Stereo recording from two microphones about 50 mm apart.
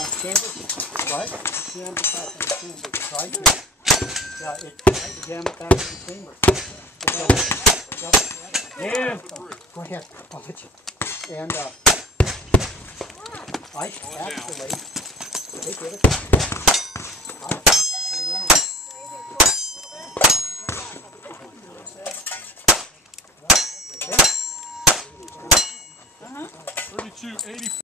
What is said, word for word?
What? Gamma back in the chamber. Right here. Yeah, it's right, the gamma back in the chamber. Yeah. Go ahead. I'll let you. And uh, I actually take it. I around. Uh-huh. thirty-two eighty.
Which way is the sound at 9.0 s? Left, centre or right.
Centre.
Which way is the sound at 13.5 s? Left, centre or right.
Centre.